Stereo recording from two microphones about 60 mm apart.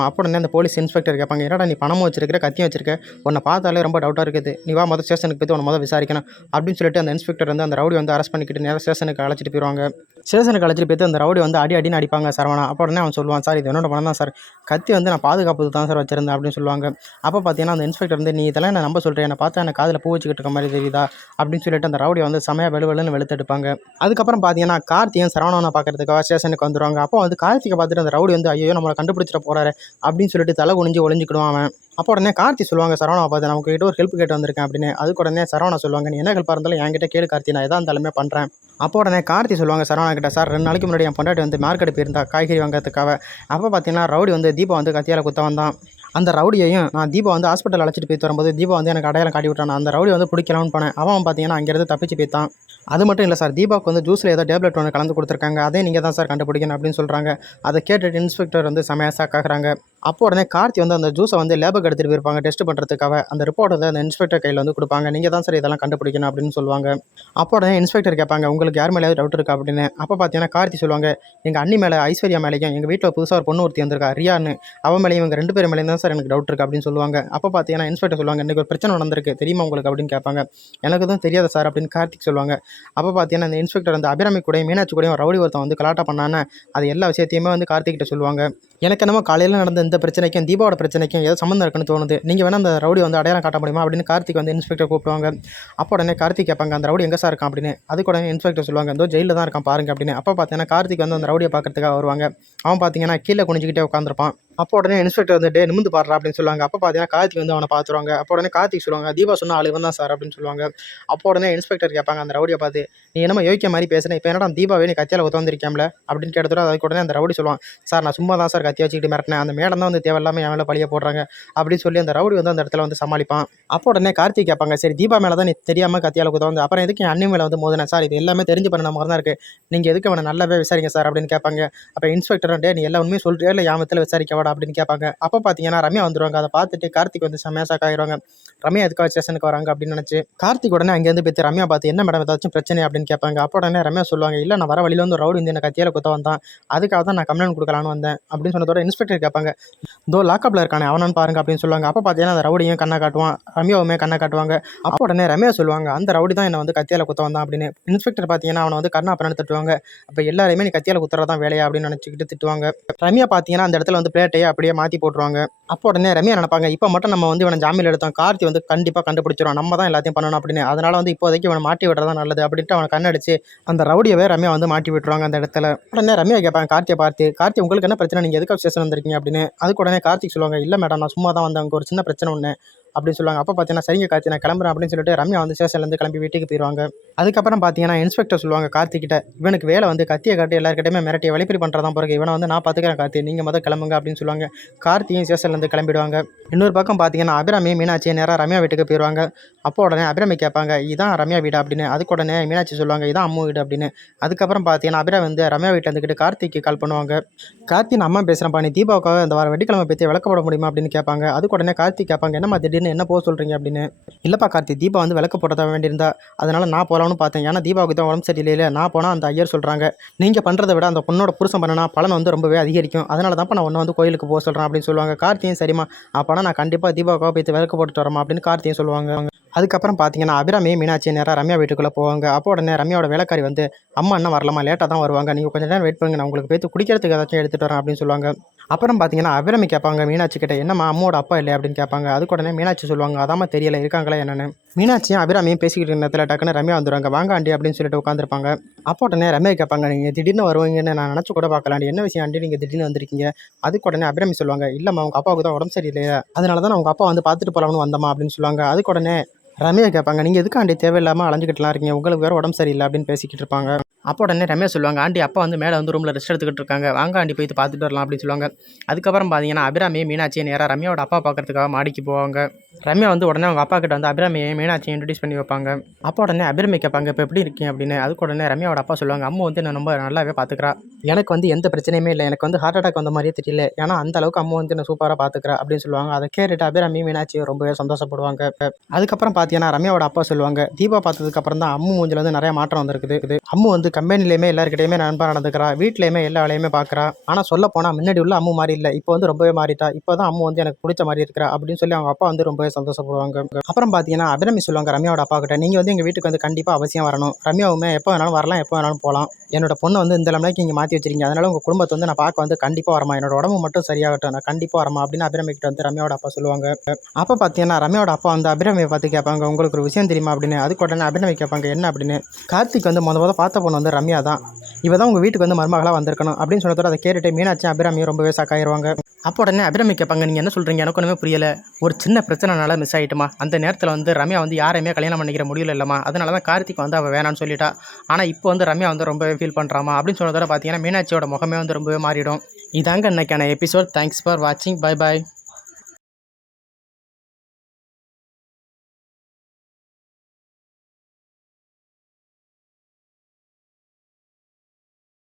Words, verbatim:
அப்போ வந்து அந்த போலீஸ் இன்ஸ்பெக்டர் கேட்பாங்க, என்னடா நீ பணமும் வச்சிருக்கிற கத்தியும் வச்சிருக்க, உன்னை பார்த்தாலே ரொம்ப டவுட்டாக இருக்குது, நீ வா மொதல் ஸ்டேஷனுக்கு போய் உன்னை மொதல் விசாரிக்கணும் அப்படின்னு சொல்லிட்டு அந்த இன்ஸ்பெக்டர் வந்து அந்த ரவுடி வந்து அரெஸ்ட் பண்ணிக்கிட்டு நேராக ஸ்டேஷனுக்கு அழைச்சிட்டு போயிடுவாங்க. ஸ்டேஷனுக்கு அழைச்சிட்டு போய்ட்டு அந்த ரவுடி வந்து அடி அடின்னு அடிப்பாங்க சரவணா. அப்போ உடனே அவன் சொல்லுவான், சார் இது என்னோட பணம் தான் சார், கத்தி வந்து நான் பாதுகாப்பு தான் சார் வச்சிருந்தேன் அப்படின்னு சொல்லுவாங்க. அப்போ பார்த்தீங்கன்னா அந்த இன்ஸ்பெக்டர் வந்து நீ இதெல்லாம் என்ன நம்ப சொல்கிறேன், என்னை பார்த்தா எனக்கு காதில் பூ வச்சுக்கிட்டு இருக்க மாதிரி தெரியுதா அப்படின்னு சொல்லிட்டு அந்த ரவுடியை வந்து செமையாக வெளுவெளுன்னு வெளுத்தெடுப்பாங்க. அதுக்கப்புறம் பார்த்தீங்கன்னா கார்த்தியும் சரவணனை பார்க்கறதுக்காக ஸ்டேஷனுக்கு வந்துடுவாங்க. அப்போ வந்து கார்த்திகை பார்த்துட்டு அந்த ரவுடி வந்து ஐயோ நம்மளை கண்டுபிடிச்சிட போகிறாரு அப்படின்னு சொல்லிட்டு தலை குனிஞ்சு ஒளிஞ்சிக்கிடுவான் அவன். அப்போ உடனே கார்த்தி சொல்லுவாங்க சரவணா பார்த்து, நமக்கு கிட்ட ஒரு ஹெல்ப் கேட்டு வந்திருக்கேன் அப்படின்னு. அதுக்கு உடனே சரவணா சொல்லுவாங்க, நீ என்ன ஹெல்ப்பாக இருந்தாலும் என்கிட்ட கேளு கார்த்தி, நான் எதாக இருந்தாலுமே பண்ணுறேன். அப்போ உடனே கார்த்தி சொல்லுவாங்க சரவணா கிட்ட, சார் ரெண்டு நாளைக்கு முன்னாடி என் பொண்டாட்டி வந்து மார்க்கெட் போயிருந்தா காய்கறி வாங்கிறதுக்காக. அப்போ பார்த்தீங்கன்னா ரவுடி வந்து தீபா வந்து கத்தியால் குத்த வந்தான். அந்த ரவுடியையும் நான் தீபா வந்து ஹாஸ்பிட்டல் அழைச்சிட்டு போய் வரும்போது தீபா வந்து எனக்கு அடையாளம் காட்டி விட்டான். அந்த ரவுடி வந்து பிடிக்கலாம்னு போனேன். அவன் பார்த்தீங்கன்னா அங்கேருந்து தப்பிச்சு போய்த்தான். அது மட்டும் இல்லை சார், தீபாவுக்கு வந்து ஜூஸில் ஏதோ டேப்லெட் ஒன்று கலந்து கொடுத்துருக்காங்க, அதே நீங்கள் தான் சார் கண்டுபிடிக்கணும் அப்படின்னு சொல்கிறாங்க. அதை கேட்டுட்டு இன்ஸ்பெக்டர் வந்து செமையாக ஷாக்காகிறாங்க. அப்போ உடனே கார்த்தி வந்து அந்த ஜூஸை வந்து லேபுக்கு எடுத்துகிட்டு போயிருப்பாங்க டெஸ்ட் பண்ணுறதுக்காக. அந்த ரிப்போர்ட் வந்து அந்த இன்ஸ்பெக்டர் கையில் வந்து கொடுப்பாங்க, நீங்கள் தான் சார் இதெல்லாம் கண்டுபிடிக்கணும் அப்படின்னு சொல்லுவாங்க. அப்போ உடனே இன்ஸ்பெக்டர் கேட்பாங்க, உங்களுக்கு யார் மேலே டவுட் இருக்கா அப்படின்னு. அப்போ பார்த்தீங்கன்னா கார்த்தி சொல்லுவாங்க, எங்கள் அண்ணி மேலே ஐஸ்வர்யா மேலேயும் எங்கள் வீட்டில் புதுசாக ஒரு பொண்ணு ஒருத்தி வந்திருக்கா ரியான்னு, அவன் மேலேயும் இவங்க ரெண்டு பேர் மேலேயும் தான் சார் எனக்கு டவுட் இருக்குது அப்படின்னு சொல்லுவாங்க. அப்போ பார்த்தீங்கன்னா இன்ஸ்பெக்டர் சொல்லுவாங்க, இன்றைக்கி ஒரு பிரச்சனை நடந்திருக்கு தெரியுமா உங்களுக்கு அப்படின்னு கேட்பாங்க. எனக்கு தான் தெரியாத சார் அப்படின்னு கார்த்திக் சொல்லுவாங்க. அப்போ பார்த்தீங்கன்னா அந்த இன்ஸ்பெக்டர் வந்து அபிராமி கூட மீனாட்சி கூடயும் ரவுடி ஒருத்தன் வந்து கலாட்டா பண்ணானே அது எல்லா விஷயத்தையுமே வந்து கார்த்திகிட்ட சொல்லுவாங்க. எனக்கு என்னமோ காலையில் நடந்த இந்த பிரச்சனைக்கும் தீபாவோட பிரச்சனைக்கும் ஏதோ சம்மந்தம் இருக்குன்னு தோணுது, நீங்கள் வேணால் அந்த ரவுடி வந்து அடையாளம் காட்ட முடியுமா அப்படின்னு கார்த்திக் வந்து இன்ஸ்பெக்டர் கூப்பிடுவாங்க. அப்போ உடனே கார்த்திக் கேட்பாங்க, அந்த ரவுடி எங்கே சார் இருக்கான் அப்படின்னு. அதுக்கு உடனே இன்ஸ்பெக்டர் சொல்லுவாங்க, இந்த ஜெயிலில் தான் இருக்கான் பாருங்க அப்படின்னு. அப்போ பார்த்தீங்கன்னா கார்த்திக் வந்து அந்த ரவுடியை பார்க்கறதுக்காக வருவாங்க. அவன் பார்த்தீங்கன்னா கீழே குனிஞ்சிக்கிட்டே உட்காந்துருப்பான். அப்போ உடனே இன்ஸ்பெக்டர் வந்து டே நிமிந்து பாடுறா அப்படின்னு சொல்லுவாங்க. அப்போ பார்த்தீங்கன்னா கார்த்திக் வந்து அவனை பார்த்துருவாங்க. அப்போ உடனே கார்த்திக் சொல்லுவாங்க, தீபா சொன்ன ஆளு இவன் தான் சார் அப்படின்னு சொல்லுவாங்க. அப்போ உடனே இன்ஸ்பெக்டர் கேட்பாங்க அந்த ரவுடியை பார்த்து, நீ என்னமோ யோசிக்க மாதிரி பேசுகிறேன், இப்போ என்னடா தீபாவே நீ கத்தியால் உட்காந்துருக்கேம்ல அப்படின்னு கேட்டதோட அதுக்கு உடனே அந்த ரவுடி சொல்லுவான், சார் நான் சும்மா தான் சார் கத்தி வச்சுக்கிட்டு மிரட்டினேன், அந்த மேடம் தான் வந்து தேவையில்லாமல் என் மேலே பழிய போடுறாங்க அப்படின்னு சொல்லி அந்த ரவுடி வந்து அந்த இடத்துல வந்து சமாளிப்பான். அப்போ உடனே கார்த்திக் கேட்பாங்க, சரி தீபா மேலே தான் நீ தெரியாமல் கத்தியால் குத்த அப்புறம் எதுக்கு என் அண்ணி மேலே வந்து மோதினேன் சார், இது எல்லாமே தெரிஞ்சு பண்ண மாதிரி தான் இருக்குது, நீங்கள் எதுக்கு அவனை நல்லாவே விசாரிங்க சார் அப்படின்னு கேட்பாங்க. அப்போ இன்ஸ்பெக்டர் டே நீ எல்லா உண்மையும் சொல்லிட்டே இல்லை யாமத்தில் விசாரிக்க வாடா அப்படின்னு கேட்பாங்க. அப்போ பார்த்தீங்கன்னா ரம்யா வந்துடுவாங்க. அதை பார்த்துட்டு கார்த்திக் வந்து செம்மையாக ஷாக் ஆகிடுவாங்க. ரம்யா எதுக்காக ஸ்டேஷனுக்கு வராங்க அப்படின்னு நினச்சி கார்த்திக் உடனே அங்கேருந்து போய் ரம்யா பார்த்து, என்ன மேடம் ஏதாச்சும் பிரச்சனை அப்படின்னு கேட்பாங்க. அப்போ உடனே ரம்யா சொல்லுவாங்க, இல்லை நான் வர வழியில் வந்து ரவுடி வந்து என்ன கத்தியால் குத்த வந்தான், அதுக்காக தான் நான் கம்ப்ளைண்ட் கொடுக்கலான்னு வந்தேன் அப்படின்னு சொன்னதோட இன்ஸ்பெக்டர் கேட்பாங்க, தோ லாக்கப்பில் இருக்கானே அவனான்னு பாருங்க அப்படின்னு சொல்லுவாங்க. அப்போ பார்த்தீங்கன்னா அந்த ரவுடியும் கண்ணை காட்டுவான், ரம்யாவுமே கண்ணை காட்டுவாங்க. அப்போ உடனே ரம்யா சொல்லுவாங்க, அந்த ரவுடி தான் என்னை வந்து கத்தியால் குத்த வந்தான் அப்படின்னு. இன்ஸ்பெக்டர் பார்த்தீங்கன்னா அவனை வந்து கண்ணா பண்ணு திட்டுவாங்க. அப்போ எல்லாருமே நீ கத்தியால் குத்துறதான் வேலையா அப்படின்னு நினச்சிக்கிட்டு திட்டுவாங்க. ரம்யா பார்த்தீங்கன்னா அந்த இடத்துல வந்து பிளேட்டையே அப்படியே மாற்றி போட்டுருவாங்க. அப்போ உடனே ரம்யா நினைப்பாங்க, இப்போ மட்டும் நம்ம வந்து இவனை ஜாமீன் எடுத்தோம், கார்த்தி வந்து கண்டிப்பாக கண்டுபிடிச்சிடும், நம்ம தான் எல்லாத்தையும் பண்ணணும் அப்படின்னு. அதனால வந்து இப்போதைக்கு இவனை மாட்டி விடுறதா நல்லது அப்படின்ட்டு அவனை கண்ணடிச்சு அந்த ரவுடியவே ரம்யா வந்து மாட்டி விட்டுருவாங்க அந்த இடத்துல. உடனே ரம்யா கேட்பாங்க கார்த்தியை பார்த்து, கார்த்தி உங்களுக்கு என்ன பிரச்சனை, நீங்கள் எதுக்காக ஸ்டேஷன் வந்திருக்கீங்க அப்படின்னு. அதுக்கு உடனே கார்த்திக் சொல்லுவாங்க, இல்லை மேடம் நான் சும்மா தான் வந்தேன், அங்கே ஒரு சின்ன பிரச்சனை ஒன்று அப்படின்னு சொல்லுவாங்க. அப்போ பார்த்தீங்கன்னா சரிங்க கார்த்தி நான் கிளம்புறேன் அப்படின்னு சொல்லிட்டு ரம்யா வந்து ஸ்டேஷன்லேருந்து கிளம்பி வீட்டுக்கு போயிடுவாங்க. அதுக்கப்புறம் பார்த்தீங்கன்னா இன்ஸ்பெக்டர் சொல்லுவாங்க கார்த்திக்கிட்ட, இவனுக்கு வேலை வந்து கத்தியை காட்டி எல்லாருக்கிட்டையுமே மிரட்டியை வழிப்பறி பண்ணுறதான் பிறகு இவனை வந்து நான் பார்த்துக்கிறேன் கார்த்தி, நீங்கள் மொதல் கிளம்புங்க அப்படின்னு சொல்லுவாங்க. கார்த்தியும் ஸ்டேஷன்லேருந்து கிளம்பிடுவாங்க. இன்னொரு பக்கம் பார்த்தீங்கன்னா அபிராமி மீனாட்சி நேராக ரம்யா வீட்டுக்கு போயிடுவாங்க. அப்போ உடனே அபிராமி கேட்பாங்க இதான் ரம்யா வீடு அப்படின்னு. அதுக்கு உடனே மீனாட்சி சொல்லுவாங்க இதான் அம்மு வீடு அப்படின்னு. அதுக்கப்புறம் பார்த்தீங்கன்னா அபிராமி வந்து ரம்யா வீட்டில் இருந்துக்கிட்டு கார்த்திக்கு கால் பண்ணுவாங்க. கார்த்தி அம்மா பேசுகிறேன் நீ தீபாவுக்காக இந்த வாரம் வெள்ளிக்கிழமை பற்றி விளக்கப்பட முடியுமா அப்படின்னு கேட்பாங்க. அதுக்கு உடனே கார்த்தி கேட்பாங்க என்னம்மா திடீர்னு என்ன போக சொல்கிறீங்க அப்படின்னு. இல்லைப்பா கார்த்தி, தீபா வந்து விளக்க போட்டதாக வேண்டியிருந்தா அதனால் நான் போகலாம்னு பார்த்தேன். ஏன்னா தீபாவுக்கு தான் உடம்பு சரியில்லையில, நான் போனால் அந்த ஐயர் சொல்கிறாங்க நீங்கள் பண்ணுறதை விட அந்த பொண்ணோட புருஷன் பண்ணனா பலன் வந்து ரொம்பவே அதிகரிக்கும், அதனால தான் நான் ஒன்று வந்து கோயிலுக்கு போக சொல்கிறேன் அப்படின்னு சொல்லுவாங்க. கார்த்தியும் சரிம்மா அப்போனா நான் கண்டிப்பாக தீபாவுக்காக போய் விளக்க போட்டுட்டு வரமா அப்படின்னு கார்த்தியும் சொல்லுவாங்க. அதுக்கப்புறம் பார்த்தீங்கன்னா அபிராமி மீனாட்சி நேராக ரம்யா வீட்டுக்குள்ளே போவாங்க. அப்போ உடனே ரம்யாவோட வேலைக்காரி வந்து அம்மா என்ன வரலாமா, லேட்டாக தான் வருவாங்க, நீங்கள் கொஞ்சம் நேரம் வெயிட் பண்ணுங்க, நான் உங்களுக்கு போய் குடிக்கிறதுக்கு ஏதாச்சும் எடுத்துகிட்டு வரேன் அப்படின்னு சொல்லுவாங்க. அப்புறம் பார்த்தீங்கன்னா அபிராமி கேட்பாங்க மீனாட்சி கிட்ட என்னம்மா அம்மோட அப்பா இல்லை அப்படின்னு கேட்பாங்க. அதுக்கு உடனே மீனாட்சி சொல்லுவாங்க அதாம தெரியல இருக்காங்களா என்னன்னு. மீனாட்சியும் அபிராமியும் பேசிக்கிட்டு இருந்த நேரத்தில் டக்குன்னு ரம்யா வந்துடுவாங்க. வாங்க ஆண்டி அப்படின்னு சொல்லிட்டு உட்காந்துருப்பாங்க. அப்போ உடனே ரம்யா கேட்பாங்க நீங்கள் திடீர்னு வருவீங்கன்னு நான் நினச்சி கூட பார்க்கலாண்டி, என்ன விஷயம் ஆண்டி நீங்கள் திடீர்னு வந்திருக்கீங்க. அதுக்கு உடனே அபிராமி சொல்லுவாங்க இல்லைம்மா உங்கள் அப்பாவுக்கு தான் உடம்பு சரியில்லையா, அதனால தான் உங்கள் அப்பா வந்து பார்த்துட்டு போகலாம்னு வந்தம்மா அப்படின்னு சொல்லுவாங்க. அதுக்கு உடனே ரம்யா கேட்பாங்க நீங்கள் எதுக்கு ஆண்டி தேவையில்லாமல் அலைஞ்சிக்கிட்டுலாம் இருக்கீங்க, உங்களுக்கு வேறு உடம்பு சரியில்லை அப்படின்னு பேசிக்கிட்டு இருப்பாங்க. அப்போ உடனே ரம்யா சொல்லுவாங்க ஆண்டி அப்பா வந்து மேலே வந்து ரூமில் ரெஸ்ட் எடுத்துக்கிட்டு இருக்காங்க, வாங்க ஆண்டி போய் பார்த்துட்டு வரலாம் அப்படின்னு சொல்லுவாங்க. அதுக்கப்புறம் பார்த்தீங்கன்னா அபிராமி மீனாட்சி நேராக ரம்யாவோட அப்பா பார்க்கறதுக்காக மாடிக்கு போவாங்க. ரம்யா வந்து உடனே அவங்க அப்பா கிட்ட வந்து அபிராமியை மீனாட்சியை இன்ட்ரடியூஸ் பண்ணி வைப்பாங்க. அப்போ உடனே அபிராமி கேட்பாங்க இப்போ எப்படி இருக்கீங்க அப்படின்னு. அதுக்கு உடனே ரம்யாவோட அப்பா சொல்லுவாங்க அம்மா வந்து நான் ரொம்ப நல்லாவே பார்த்துக்கிறா, எனக்கு வந்து எந்த பிரச்சனையுமே இல்லை, எனக்கு வந்து ஹார்ட் அட்டாக் வந்த மாதிரியே தெரியல, ஏன்னா அந்த அளவுக்கு அம்மா வந்து நான் சூப்பராக பார்த்துக்கிறா அப்படின்னு சொல்லுவாங்க. அதை கேட்டுட்டு அபிராமி மீனாட்சி ரொம்பவே சந்தோஷப்படுவாங்க. அதுக்கப்புறம் பார்த்தீங்கன்னா ரம்யாவோட அப்பா சொல்லுவாங்க தீபா பார்த்ததுக்கப்புறம் தான் அம்மு மூஞ்சில் வந்து நிறைய மாற்றம் வந்திருக்குது. அம்மு வந்து கம்பெனிலேயுமே எல்லாருக்கிட்டையுமே நண்பா நடந்துக்கிறா, வீட்லேயுமே எல்லா வேலையுமே பார்க்குறா, ஆனால் சொல்ல போனால் முன்னாடி உள்ள அம்மு மாதிரி இல்லை, இப்போ வந்து ரொம்பவே மாறிட்டா, இப்போ தான் அம்மு வந்து எனக்கு பிடிச்ச மாதிரி இருக்கிறா அப்படின்னு சொல்லி அவங்க அப்பா வந்து ரொம்பவே சந்தோஷப்படுவாங்க. அப்புறம் பார்த்தீங்கன்னா அபிராமி சொல்லுவாங்க ரம்யாவோட அப்பா கிட்ட நீங்கள் வந்து எங்கள் வீட்டுக்கு வந்து கண்டிப்பாக அவசியம் வரணும், ரம்யாவுமே எப்போ வேணாலும் வரலாம் எப்போ வேணாலும் போகலாம், என்னோட பொண்ணை வந்து இந்த நிலைமைக்கு இங்கே மாற்றி வச்சிருக்கீங்க, அதனால உங்கள் குடும்பத்தை வந்து நான் பார்க்க வந்து கண்டிப்பாக வரமா, என்னோட உடம்பு மட்டும் சரியாகட்டும், நான் கண்டிப்பாக வரமா அப்படின்னு அபிராமி கிட்ட வந்து ரம்யாவோட அப்பா சொல்லுவாங்க. அப்போ பார்த்தீங்கன்னா ரம்யாவோட அப்பா வந்து அபிராமியை பார்த்து கேட்பாங்க உங்களுக்கு ஒரு விஷயம் தெரியுமா அப்படின்னு. அதுக்கு உடனே அபிராமி கேட்பாங்க என்ன அப்படின்னு. கார்த்திக் வந்து முத முத பார்த்த பொண்ணு வந்து ரம்யா தான், இவ தான் உங்கள் வீட்டுக்கு வந்து மருமகளாக வந்திருக்கணும் அப்படின்னு சொன்னதோட அதை கேட்டுட்டு மீனாட்சி அபிராமியும் ரொம்பவே சாக்காயிருவாங்க. அப்போ உடனே அபிராமி கேட்பாங்க நீங்கள் என்ன சொல்கிறீங்க, எனக்கு ஒன்றுமே புரியலை, ஒரு சின்ன பிரச்சனைனால மிஸ் ஆகிட்டுமா, அந்த நேரத்தில் வந்து ரம்யா வந்து யாரையுமே கல்யாணம் பண்ணிக்கிற முடியல இல்லைம்மா, அதனால தான் கார்த்திக் வந்து அவள் வேணான்னு சொல்லிட்டா, ஆனால் இப்போ வந்து ரம்யா வந்து ரொம்பவே ஃபீல் பண்ணுறாமா அப்படின்னு சொன்னதோட பார்த்தீங்கன்னா மீனாட்சியோட முகமே வந்து ரொம்பவே மாறிடும். இதாங்க இன்னைக்கான எபிசோட். தேங்க்ஸ் ஃபார் வாட்சிங். Bye bye.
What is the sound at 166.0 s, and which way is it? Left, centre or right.
Speech, left.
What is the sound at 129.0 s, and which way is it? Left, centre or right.
Speech, left.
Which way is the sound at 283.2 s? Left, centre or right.
Left.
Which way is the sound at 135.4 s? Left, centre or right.
Left.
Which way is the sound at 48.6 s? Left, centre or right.
Left.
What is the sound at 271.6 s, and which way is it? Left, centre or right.
Speech, centre.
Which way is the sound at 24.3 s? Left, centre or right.
Left.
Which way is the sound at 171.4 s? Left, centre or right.
Centre.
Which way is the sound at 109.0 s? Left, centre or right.
Left.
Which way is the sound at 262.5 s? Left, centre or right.
Left.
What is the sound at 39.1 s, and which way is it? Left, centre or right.
Speech, left.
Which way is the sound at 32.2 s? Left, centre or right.
Left.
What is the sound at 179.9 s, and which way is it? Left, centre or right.
Speech, left.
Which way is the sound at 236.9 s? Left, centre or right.
Left.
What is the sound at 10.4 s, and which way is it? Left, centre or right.
Speech, left.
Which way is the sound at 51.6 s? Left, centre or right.
Left.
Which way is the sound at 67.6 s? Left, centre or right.
Left.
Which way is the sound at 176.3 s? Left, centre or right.
Left.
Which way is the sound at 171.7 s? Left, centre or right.
Left.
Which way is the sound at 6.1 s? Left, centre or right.
Centre.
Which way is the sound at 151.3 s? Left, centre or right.
Left.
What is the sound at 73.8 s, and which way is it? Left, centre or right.
Speech, left.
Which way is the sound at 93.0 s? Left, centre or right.
Left.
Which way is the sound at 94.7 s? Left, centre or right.
Left.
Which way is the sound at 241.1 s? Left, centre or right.
Left.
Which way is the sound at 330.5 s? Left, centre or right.
Left.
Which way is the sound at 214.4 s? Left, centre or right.
Left.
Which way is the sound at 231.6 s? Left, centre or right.
Left.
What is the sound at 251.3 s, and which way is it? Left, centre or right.
Speech, left.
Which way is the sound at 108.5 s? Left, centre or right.
Left.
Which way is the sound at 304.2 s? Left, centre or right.
Left.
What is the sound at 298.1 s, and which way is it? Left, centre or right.
Speech, left.